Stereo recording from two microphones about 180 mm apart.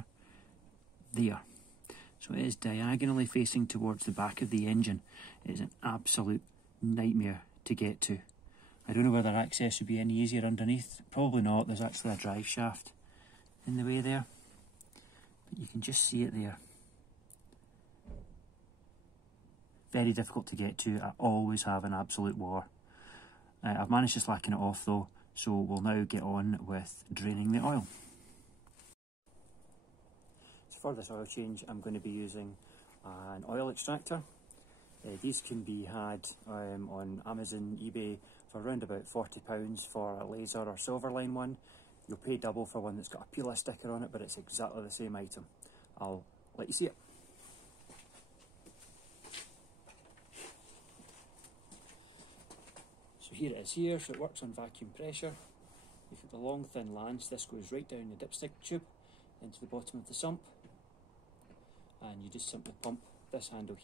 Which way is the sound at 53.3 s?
30° left (ahead or behind).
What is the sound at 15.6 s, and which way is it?
Speech, 10° left (ahead or behind).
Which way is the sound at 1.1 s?
10° left (ahead or behind).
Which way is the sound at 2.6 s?
10° left (ahead or behind).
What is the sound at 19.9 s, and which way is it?
Speech, 15° left (ahead or behind).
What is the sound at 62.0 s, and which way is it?
Speech, 30° left (ahead or behind).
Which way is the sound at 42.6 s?
15° left (ahead or behind).